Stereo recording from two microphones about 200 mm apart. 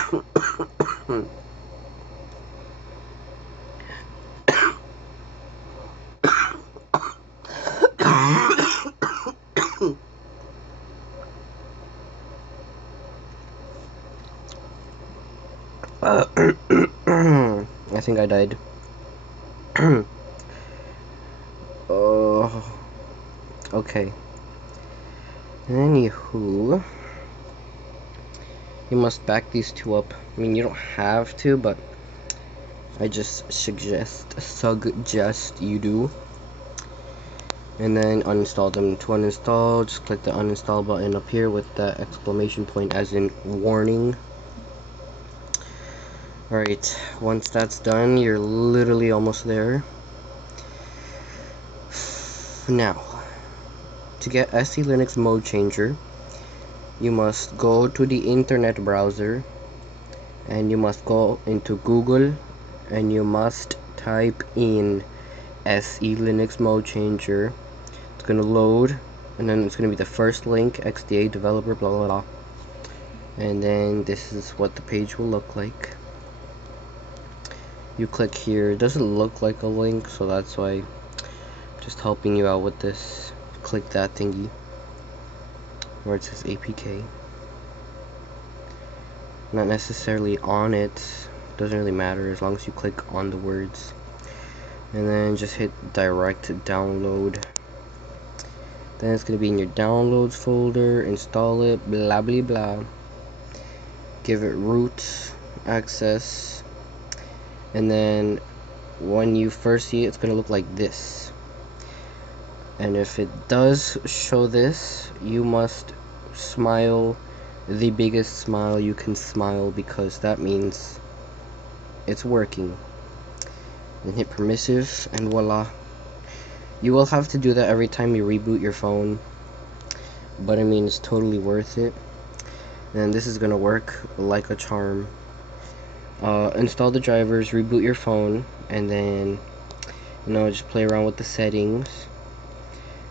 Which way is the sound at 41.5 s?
15° left (ahead or behind).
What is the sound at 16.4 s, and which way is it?
Burping, centre (ahead or behind).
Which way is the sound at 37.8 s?
5° right (ahead or behind).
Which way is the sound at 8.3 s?
25° right (ahead or behind).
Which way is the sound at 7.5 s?
45° right (ahead or behind).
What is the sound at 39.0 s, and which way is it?
Speech, 55° right (ahead or behind).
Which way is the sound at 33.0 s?
5° left (ahead or behind).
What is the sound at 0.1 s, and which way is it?
Cough, 25° right (ahead or behind).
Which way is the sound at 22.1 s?
55° right (ahead or behind).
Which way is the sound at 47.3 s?
55° right (ahead or behind).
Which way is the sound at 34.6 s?
65° right (ahead or behind).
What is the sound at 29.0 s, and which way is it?
Speech, 5° right (ahead or behind).